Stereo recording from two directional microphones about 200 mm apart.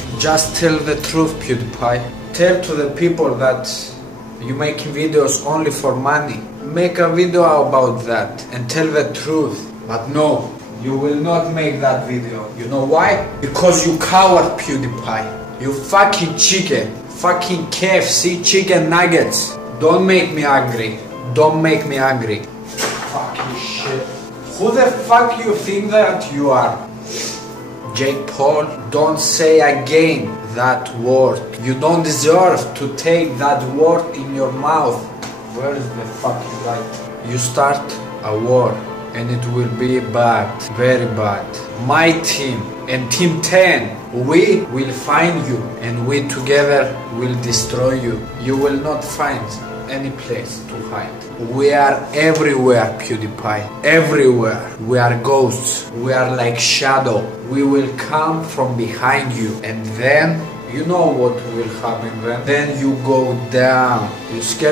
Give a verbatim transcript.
Just tell the truth, PewDiePie. Tell to the people that you're making videos only for money. Make a video about that and tell the truth. But no, you will not make that video. You know why? Because you coward, PewDiePie. You fucking chicken. Fucking K F C chicken nuggets. Don't make me angry. Don't make me angry. Fucking shit. Who the fuck you think that you are? Jake Paul? Don't say again that word. You don't deserve to take that word in your mouth. Where is the fucking light? You start a war and it will be bad, very bad. My team and Team ten, we will find you and we together will destroy you. You will not find any place to hide. We are everywhere, PewDiePie. Everywhere. We are ghosts. We are like shadow. We will come from behind you. And then, you know what will happen then? Then you go down. You scared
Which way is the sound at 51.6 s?
Centre (ahead or behind).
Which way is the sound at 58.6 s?
10° right (ahead or behind).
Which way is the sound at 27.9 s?
5° right (ahead or behind).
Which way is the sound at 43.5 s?
5° right (ahead or behind).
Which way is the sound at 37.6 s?
5° right (ahead or behind).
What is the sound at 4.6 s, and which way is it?
A man's voice, 10° right (ahead or behind).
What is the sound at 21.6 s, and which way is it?
Speech, 5° right (ahead or behind).